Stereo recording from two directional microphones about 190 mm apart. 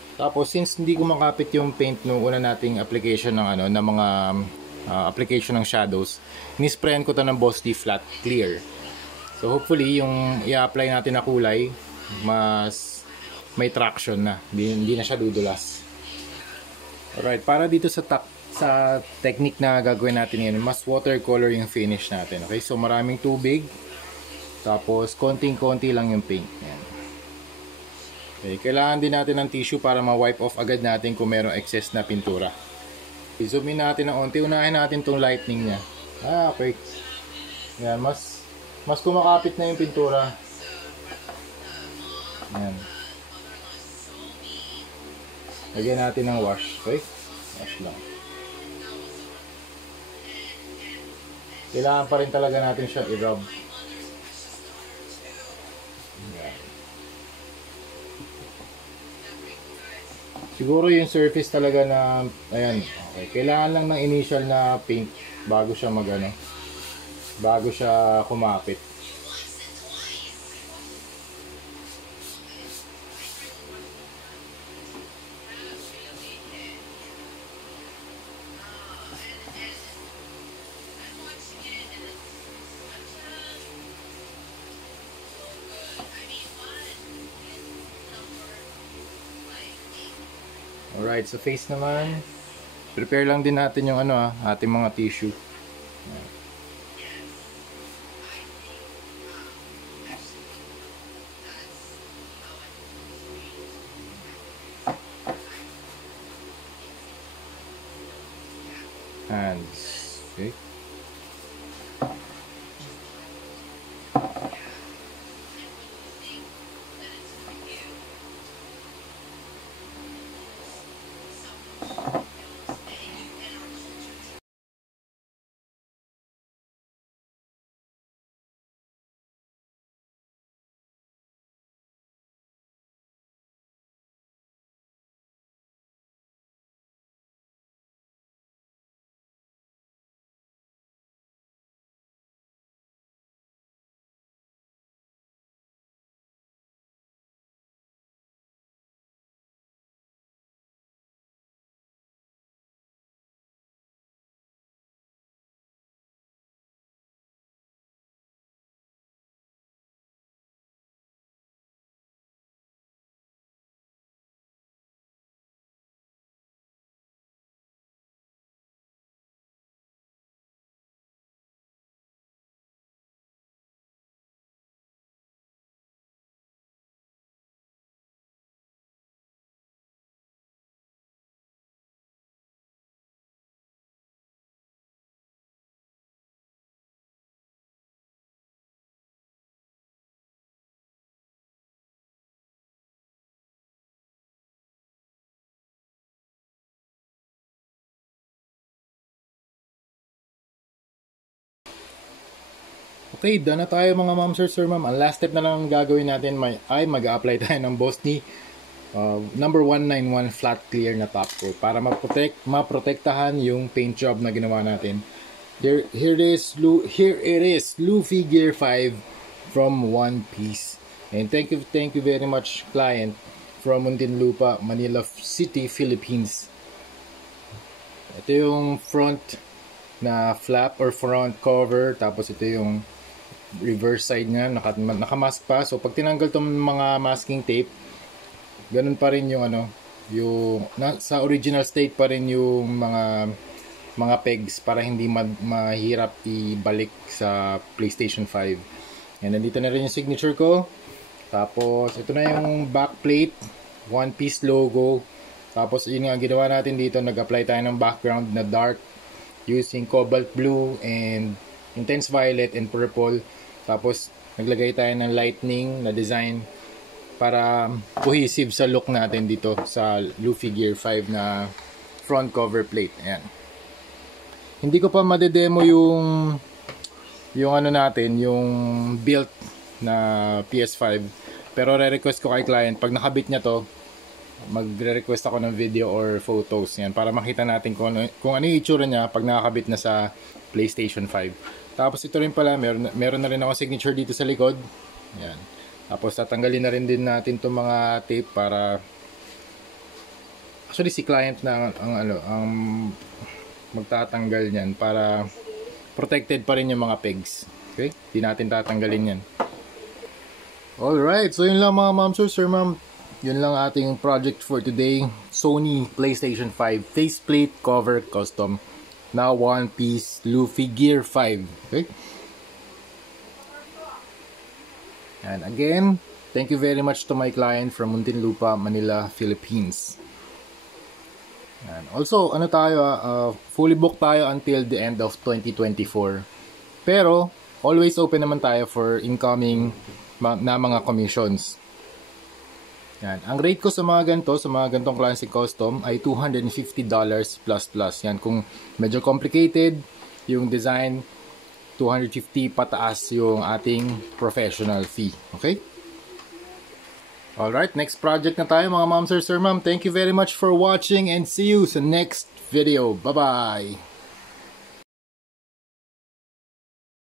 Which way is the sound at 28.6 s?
40° right (ahead or behind).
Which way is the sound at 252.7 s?
45° right (ahead or behind).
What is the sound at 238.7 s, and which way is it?
Speech, 50° right (ahead or behind).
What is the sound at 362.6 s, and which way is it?
Speech, 20° right (ahead or behind).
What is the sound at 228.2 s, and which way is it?
Speech, 35° right (ahead or behind).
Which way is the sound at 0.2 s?
35° right (ahead or behind).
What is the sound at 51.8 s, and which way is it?
Speech, 45° right (ahead or behind).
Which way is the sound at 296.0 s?
45° right (ahead or behind).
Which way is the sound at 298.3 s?
45° right (ahead or behind).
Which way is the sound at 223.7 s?
50° right (ahead or behind).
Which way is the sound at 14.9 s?
30° right (ahead or behind).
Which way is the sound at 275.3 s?
30° right (ahead or behind).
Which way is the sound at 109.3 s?
60° right (ahead or behind).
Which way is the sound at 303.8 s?
55° right (ahead or behind).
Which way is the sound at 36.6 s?
55° right (ahead or behind).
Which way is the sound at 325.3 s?
10° right (ahead or behind).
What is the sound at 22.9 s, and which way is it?
Speech, 55° right (ahead or behind).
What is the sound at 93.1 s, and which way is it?
Speech, 55° right (ahead or behind).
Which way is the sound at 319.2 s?
20° right (ahead or behind).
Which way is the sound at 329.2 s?
35° right (ahead or behind).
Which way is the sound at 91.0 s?
55° right (ahead or behind).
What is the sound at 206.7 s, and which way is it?
Speech, 35° right (ahead or behind).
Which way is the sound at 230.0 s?
50° right (ahead or behind).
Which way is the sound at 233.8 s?
45° right (ahead or behind).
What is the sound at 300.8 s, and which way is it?
Speech, 50° right (ahead or behind).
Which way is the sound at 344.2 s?
35° right (ahead or behind).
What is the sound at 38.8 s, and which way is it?
Speech, 45° right (ahead or behind).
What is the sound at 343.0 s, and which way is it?
Speech, 20° right (ahead or behind).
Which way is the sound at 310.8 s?
15° right (ahead or behind).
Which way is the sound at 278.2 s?
30° right (ahead or behind).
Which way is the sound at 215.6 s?
25° right (ahead or behind).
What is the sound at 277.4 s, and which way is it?
Speech, 5° right (ahead or behind).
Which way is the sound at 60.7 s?
50° right (ahead or behind).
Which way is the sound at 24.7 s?
55° right (ahead or behind).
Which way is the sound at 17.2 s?
40° right (ahead or behind).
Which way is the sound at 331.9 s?
15° right (ahead or behind).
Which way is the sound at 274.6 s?
20° right (ahead or behind).